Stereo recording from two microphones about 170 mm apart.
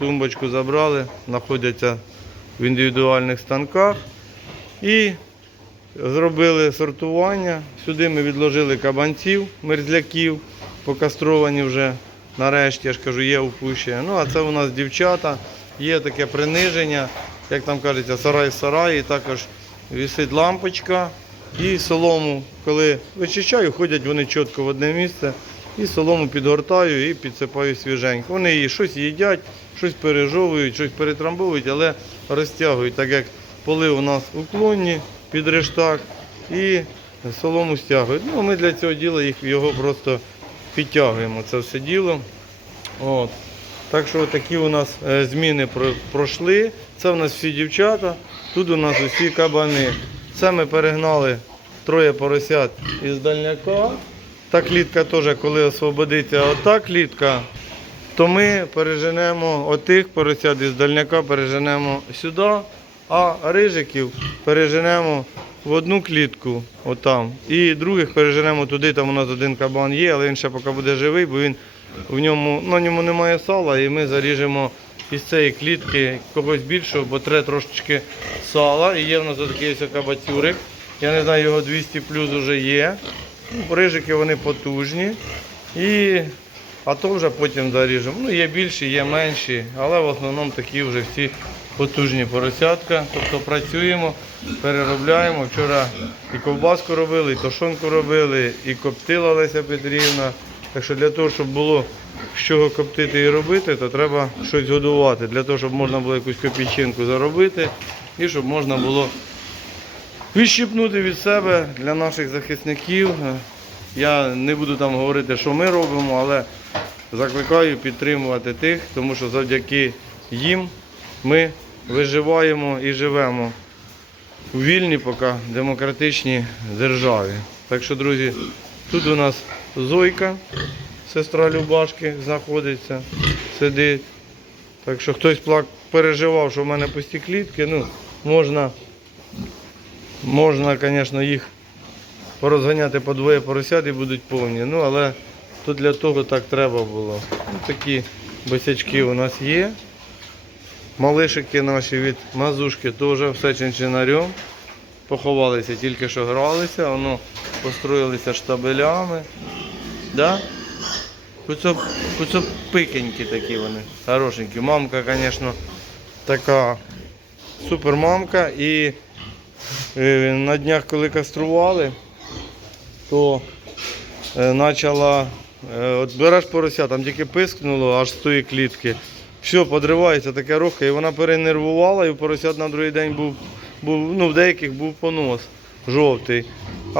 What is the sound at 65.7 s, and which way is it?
A man's voice, centre (ahead or behind).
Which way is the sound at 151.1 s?
15° left (ahead or behind).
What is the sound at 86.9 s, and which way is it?
Speech, 20° left (ahead or behind).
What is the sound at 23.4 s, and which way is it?
Speech, 10° right (ahead or behind).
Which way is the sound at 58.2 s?
15° left (ahead or behind).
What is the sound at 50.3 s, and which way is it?
A man's voice, centre (ahead or behind).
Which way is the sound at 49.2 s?
20° left (ahead or behind).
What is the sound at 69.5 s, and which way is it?
Speech, 25° right (ahead or behind).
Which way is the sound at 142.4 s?
5° left (ahead or behind).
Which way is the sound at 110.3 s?
Centre (ahead or behind).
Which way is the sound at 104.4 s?
30° left (ahead or behind).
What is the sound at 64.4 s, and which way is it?
Speech, 15° left (ahead or behind).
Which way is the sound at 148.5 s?
10° left (ahead or behind).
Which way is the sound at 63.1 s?
15° left (ahead or behind).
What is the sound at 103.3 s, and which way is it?
A man's voice, centre (ahead or behind).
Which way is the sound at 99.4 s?
20° left (ahead or behind).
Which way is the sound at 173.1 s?
25° right (ahead or behind).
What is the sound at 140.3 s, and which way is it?
Speech, centre (ahead or behind).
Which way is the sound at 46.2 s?
5° left (ahead or behind).